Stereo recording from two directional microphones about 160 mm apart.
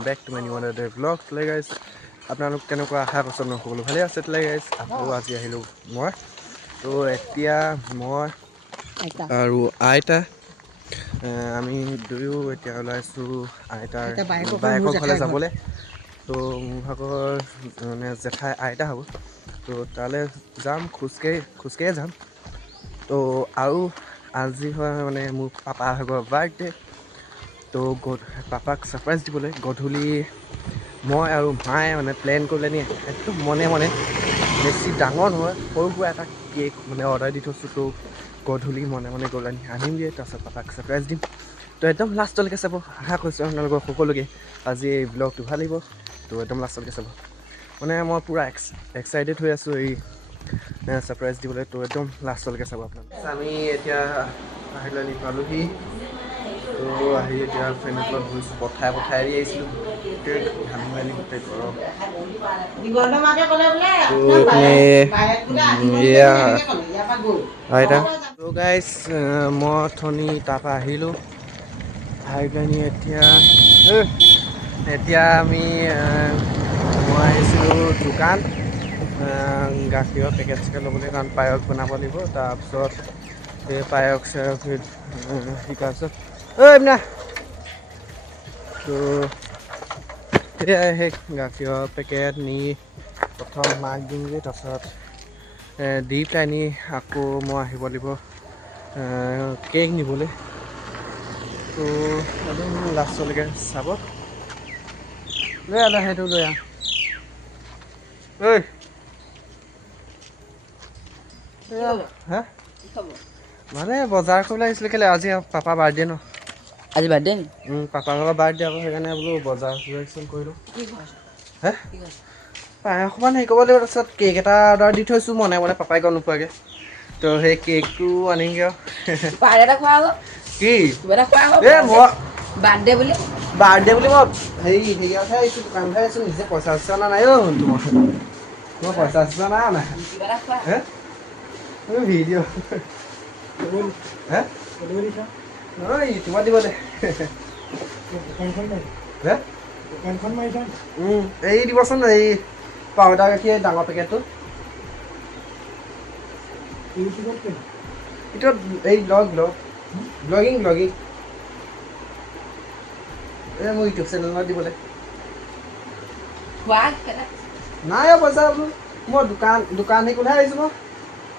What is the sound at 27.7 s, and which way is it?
Speech, 15° left (ahead or behind).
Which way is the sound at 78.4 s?
65° left (ahead or behind).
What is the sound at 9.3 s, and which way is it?
Speech, 90° left.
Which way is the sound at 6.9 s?
15° left (ahead or behind).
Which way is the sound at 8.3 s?
Centre (ahead or behind).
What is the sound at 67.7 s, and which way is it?
Speech, 10° right (ahead or behind).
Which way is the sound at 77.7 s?
60° left (ahead or behind).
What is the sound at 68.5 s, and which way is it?
Speech, 20° left (ahead or behind).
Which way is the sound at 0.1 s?
10° left (ahead or behind).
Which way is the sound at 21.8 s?
15° left (ahead or behind).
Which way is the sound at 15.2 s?
20° left (ahead or behind).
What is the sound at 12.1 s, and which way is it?
Speech, 20° left (ahead or behind).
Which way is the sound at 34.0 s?
60° left (ahead or behind).